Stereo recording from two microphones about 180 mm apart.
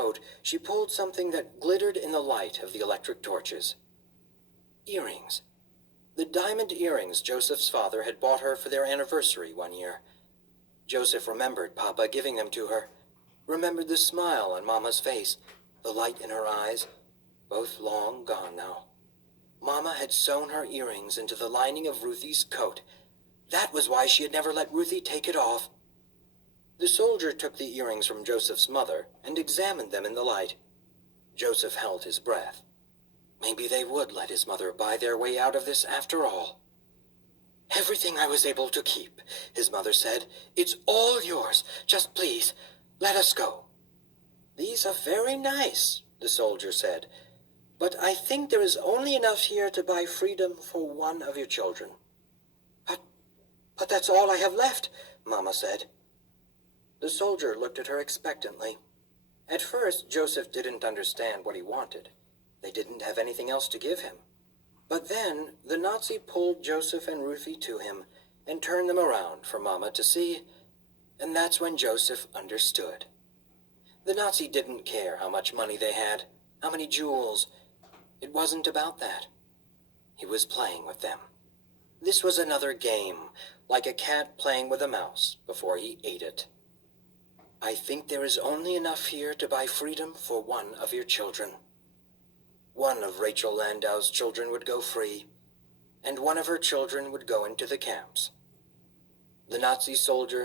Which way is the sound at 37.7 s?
60° right (ahead or behind).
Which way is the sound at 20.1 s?
60° right (ahead or behind).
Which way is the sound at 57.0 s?
60° right (ahead or behind).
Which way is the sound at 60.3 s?
60° right (ahead or behind).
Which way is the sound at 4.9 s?
60° right (ahead or behind).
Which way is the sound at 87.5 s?
60° right (ahead or behind).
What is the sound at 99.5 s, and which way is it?
A man's voice, 65° right (ahead or behind).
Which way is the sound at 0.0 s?
60° right (ahead or behind).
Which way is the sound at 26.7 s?
60° right (ahead or behind).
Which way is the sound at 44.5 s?
60° right (ahead or behind).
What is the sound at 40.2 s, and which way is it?
Speech, 60° right (ahead or behind).